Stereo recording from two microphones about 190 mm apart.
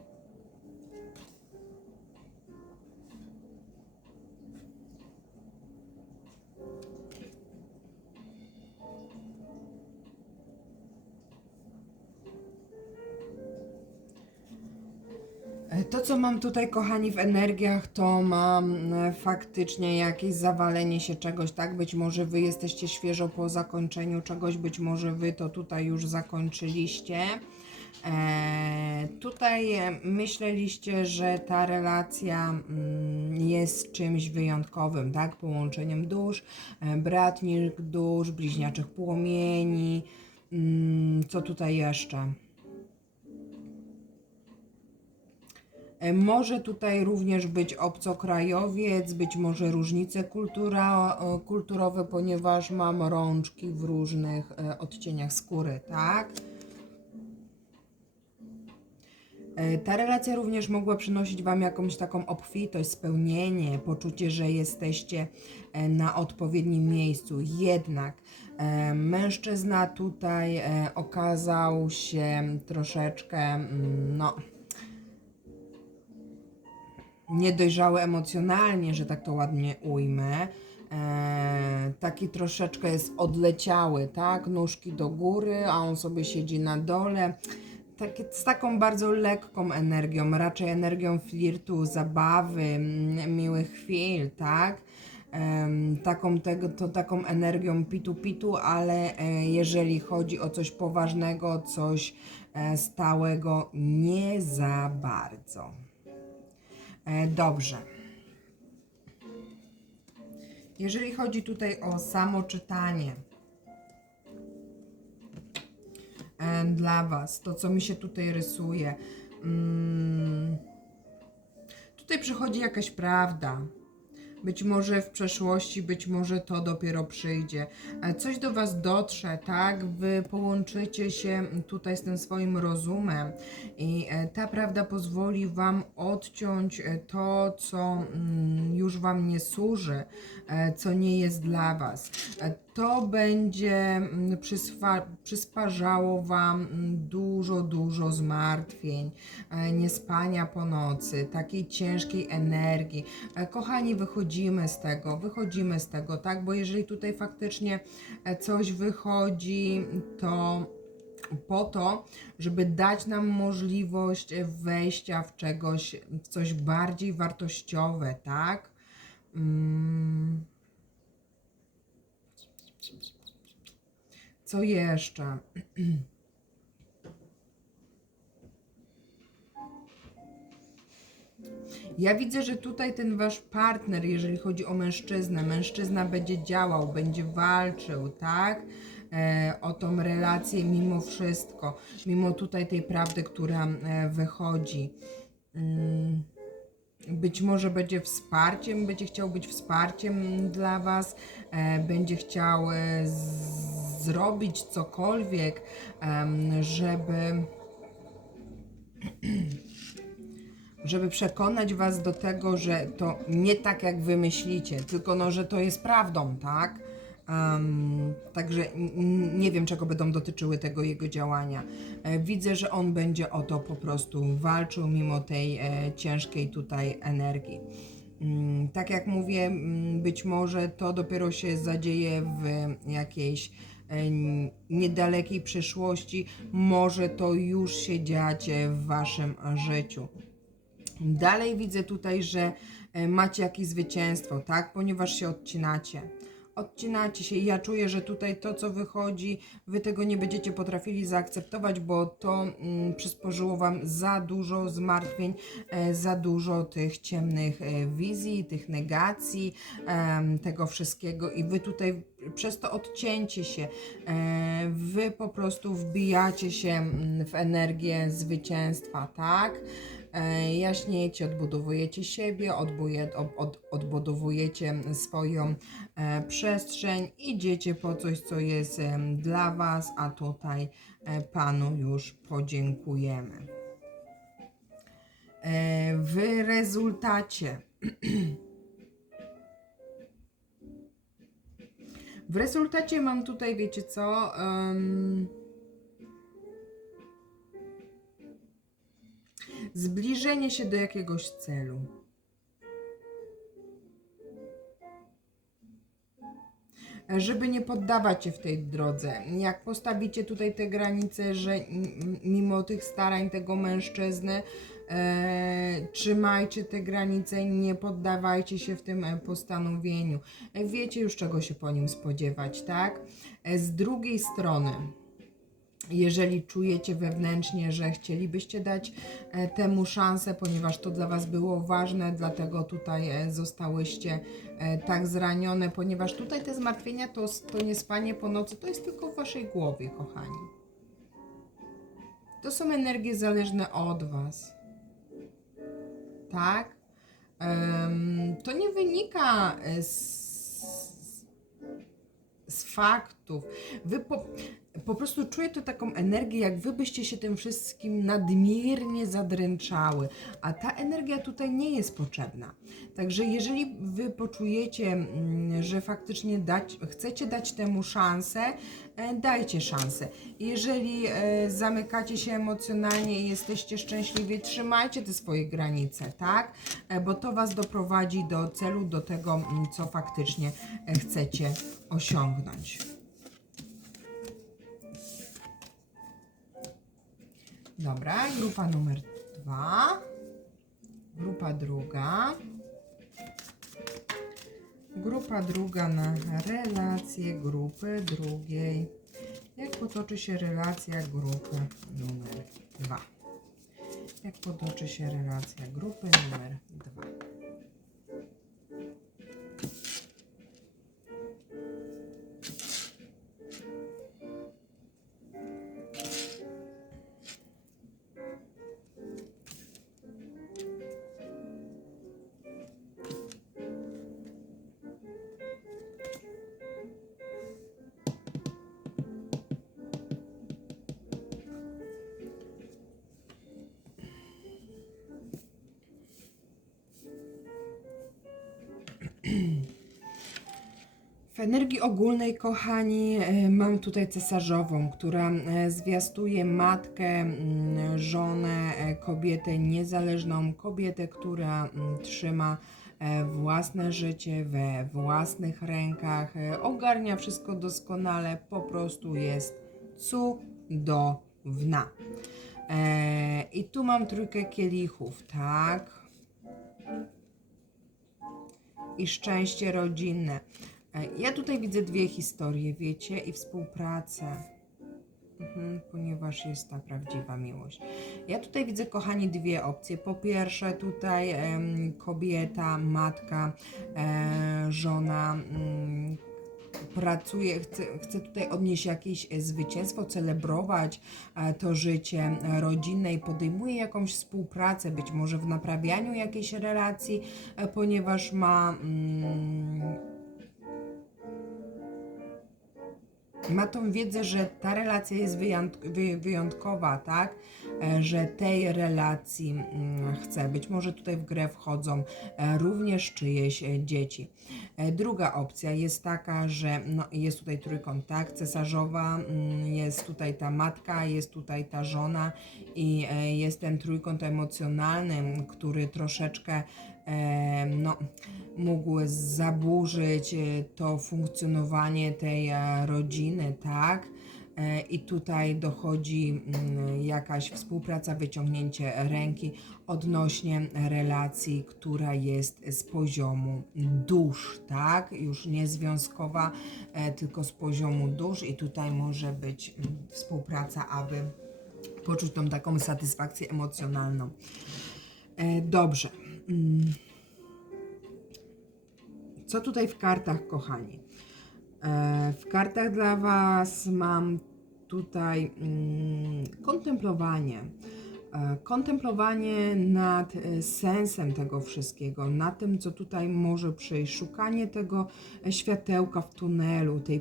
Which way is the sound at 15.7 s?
40° right (ahead or behind).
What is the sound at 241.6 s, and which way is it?
Speech, 30° right (ahead or behind).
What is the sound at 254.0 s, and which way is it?
Speech, 35° right (ahead or behind).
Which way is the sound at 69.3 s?
35° right (ahead or behind).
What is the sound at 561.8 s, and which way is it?
Speech, 35° right (ahead or behind).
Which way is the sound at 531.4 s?
40° right (ahead or behind).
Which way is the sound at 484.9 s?
35° right (ahead or behind).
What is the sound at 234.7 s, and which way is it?
Speech, 35° right (ahead or behind).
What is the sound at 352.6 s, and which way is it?
Speech, 35° right (ahead or behind).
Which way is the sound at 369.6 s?
35° right (ahead or behind).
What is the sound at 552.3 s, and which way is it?
Speech, 40° right (ahead or behind).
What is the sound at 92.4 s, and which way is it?
Music, 35° right (ahead or behind).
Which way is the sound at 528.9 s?
35° right (ahead or behind).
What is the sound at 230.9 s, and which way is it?
Speech, 35° right (ahead or behind).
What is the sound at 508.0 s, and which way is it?
Speech, 35° right (ahead or behind).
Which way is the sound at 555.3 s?
35° right (ahead or behind).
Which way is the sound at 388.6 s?
35° right (ahead or behind).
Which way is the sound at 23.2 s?
35° right (ahead or behind).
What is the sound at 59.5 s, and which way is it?
Speech, 35° right (ahead or behind).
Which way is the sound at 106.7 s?
35° right (ahead or behind).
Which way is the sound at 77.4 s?
35° right (ahead or behind).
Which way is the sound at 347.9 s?
35° right (ahead or behind).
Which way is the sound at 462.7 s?
35° right (ahead or behind).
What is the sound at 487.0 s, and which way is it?
Speech, 35° right (ahead or behind).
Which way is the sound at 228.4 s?
35° right (ahead or behind).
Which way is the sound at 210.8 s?
35° right (ahead or behind).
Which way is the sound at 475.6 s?
40° right (ahead or behind).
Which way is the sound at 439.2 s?
35° right (ahead or behind).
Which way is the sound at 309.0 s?
35° right (ahead or behind).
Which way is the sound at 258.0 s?
35° right (ahead or behind).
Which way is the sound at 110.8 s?
35° right (ahead or behind).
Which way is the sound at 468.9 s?
35° right (ahead or behind).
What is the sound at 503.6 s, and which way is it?
Speech, 35° right (ahead or behind).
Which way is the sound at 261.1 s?
30° right (ahead or behind).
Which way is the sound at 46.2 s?
35° right (ahead or behind).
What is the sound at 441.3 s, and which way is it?
Speech, 35° right (ahead or behind).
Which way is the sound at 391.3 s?
35° right (ahead or behind).